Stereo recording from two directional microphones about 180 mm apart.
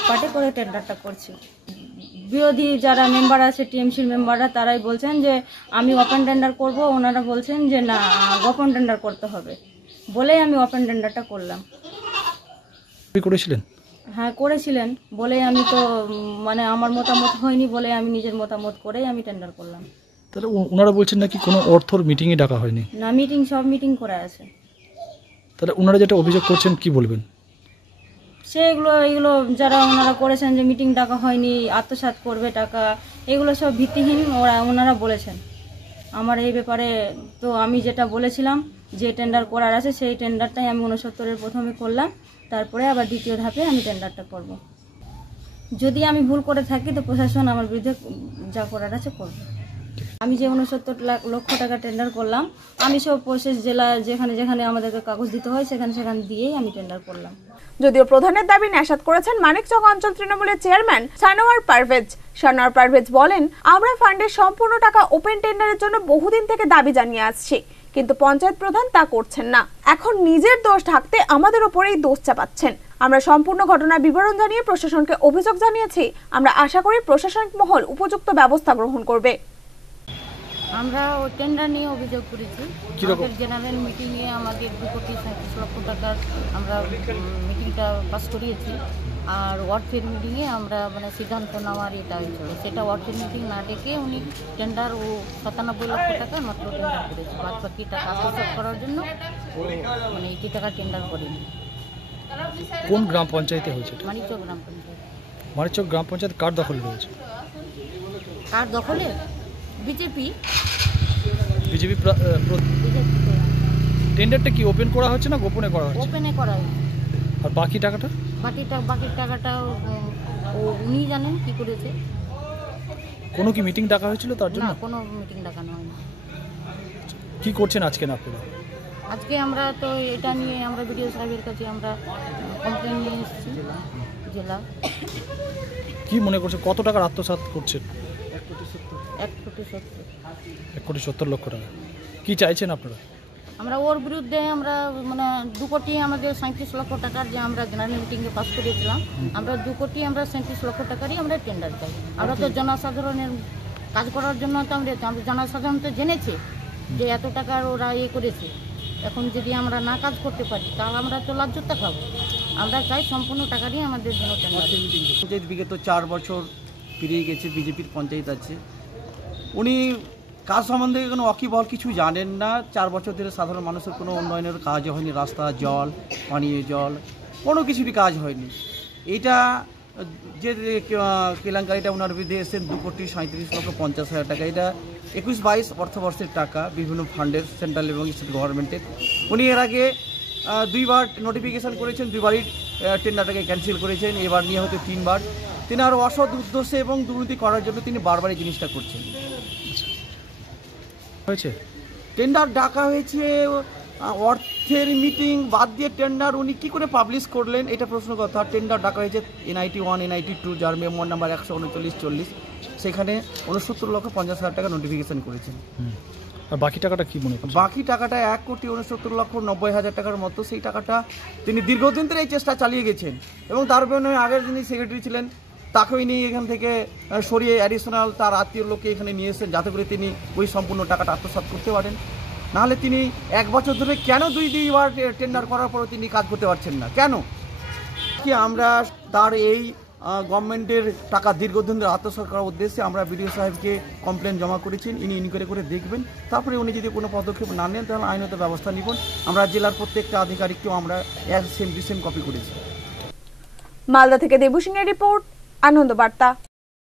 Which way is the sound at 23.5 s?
20° right (ahead or behind).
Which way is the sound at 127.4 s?
15° left (ahead or behind).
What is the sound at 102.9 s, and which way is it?
Speech, 10° left (ahead or behind).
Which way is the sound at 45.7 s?
20° right (ahead or behind).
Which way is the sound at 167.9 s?
20° right (ahead or behind).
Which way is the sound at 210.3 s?
20° right (ahead or behind).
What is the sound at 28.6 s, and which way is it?
Speech, 20° right (ahead or behind).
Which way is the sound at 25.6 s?
5° left (ahead or behind).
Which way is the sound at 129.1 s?
25° right (ahead or behind).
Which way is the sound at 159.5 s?
20° right (ahead or behind).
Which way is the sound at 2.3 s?
20° right (ahead or behind).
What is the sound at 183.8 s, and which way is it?
Speech, 20° right (ahead or behind).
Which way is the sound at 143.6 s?
25° right (ahead or behind).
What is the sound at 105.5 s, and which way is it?
Speech, 10° left (ahead or behind).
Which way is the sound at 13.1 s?
5° left (ahead or behind).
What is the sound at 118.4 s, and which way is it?
A woman's voice, 20° right (ahead or behind).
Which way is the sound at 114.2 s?
10° left (ahead or behind).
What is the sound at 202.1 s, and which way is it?
Speech, 25° right (ahead or behind).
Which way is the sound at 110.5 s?
60° right (ahead or behind).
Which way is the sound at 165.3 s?
20° right (ahead or behind).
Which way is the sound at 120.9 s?
25° right (ahead or behind).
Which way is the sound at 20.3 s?
5° left (ahead or behind).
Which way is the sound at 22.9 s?
20° right (ahead or behind).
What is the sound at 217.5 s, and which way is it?
A man's voice, 20° right (ahead or behind).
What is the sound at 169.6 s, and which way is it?
Speech, 20° right (ahead or behind).